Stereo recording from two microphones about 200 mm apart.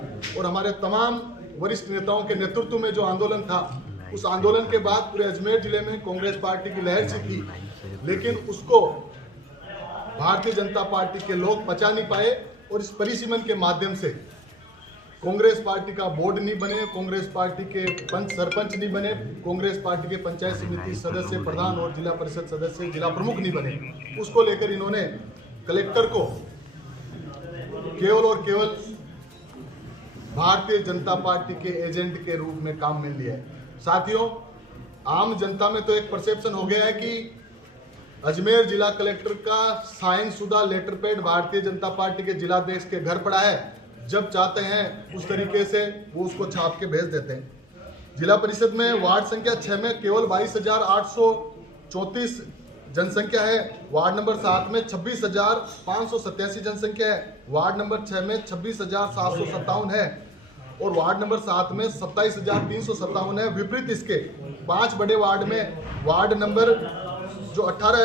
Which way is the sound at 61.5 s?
25° right (ahead or behind).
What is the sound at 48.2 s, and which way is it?
A man's voice, 20° right (ahead or behind).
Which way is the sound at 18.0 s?
5° left (ahead or behind).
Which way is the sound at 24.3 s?
25° right (ahead or behind).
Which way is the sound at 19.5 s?
25° right (ahead or behind).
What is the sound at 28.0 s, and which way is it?
A man's voice, 20° right (ahead or behind).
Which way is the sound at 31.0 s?
25° right (ahead or behind).